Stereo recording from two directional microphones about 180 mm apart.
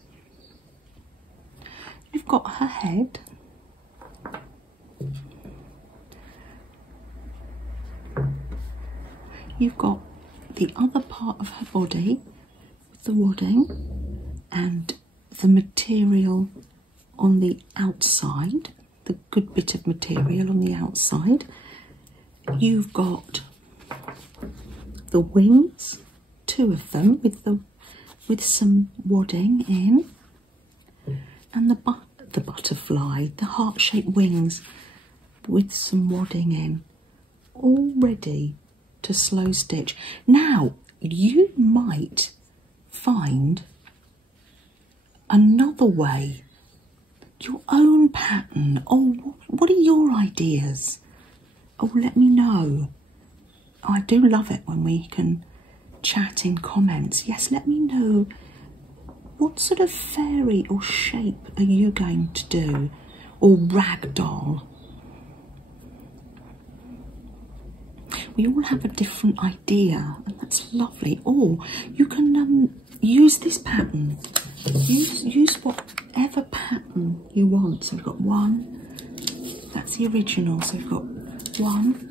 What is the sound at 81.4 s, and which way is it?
Speech, 30° right (ahead or behind).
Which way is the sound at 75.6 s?
45° right (ahead or behind).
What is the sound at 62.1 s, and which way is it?
Speech, 40° right (ahead or behind).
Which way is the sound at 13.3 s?
30° right (ahead or behind).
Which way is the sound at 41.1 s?
30° right (ahead or behind).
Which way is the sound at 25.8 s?
30° right (ahead or behind).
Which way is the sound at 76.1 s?
30° right (ahead or behind).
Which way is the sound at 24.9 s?
30° right (ahead or behind).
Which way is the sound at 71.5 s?
30° right (ahead or behind).